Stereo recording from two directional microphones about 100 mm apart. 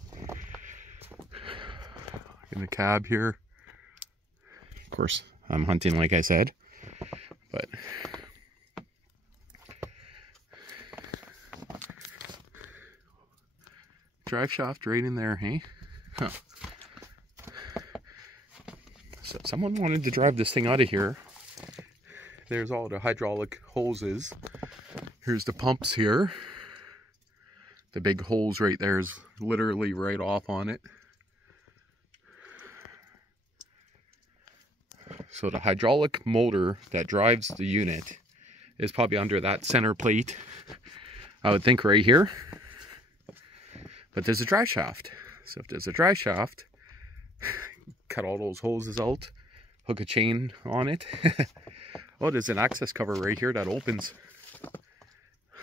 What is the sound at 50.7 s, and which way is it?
Speech, 65° right (ahead or behind).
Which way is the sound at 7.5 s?
50° right (ahead or behind).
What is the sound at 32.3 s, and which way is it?
Sniff, 15° right (ahead or behind).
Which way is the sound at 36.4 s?
70° right (ahead or behind).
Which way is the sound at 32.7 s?
25° right (ahead or behind).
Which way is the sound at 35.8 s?
55° right (ahead or behind).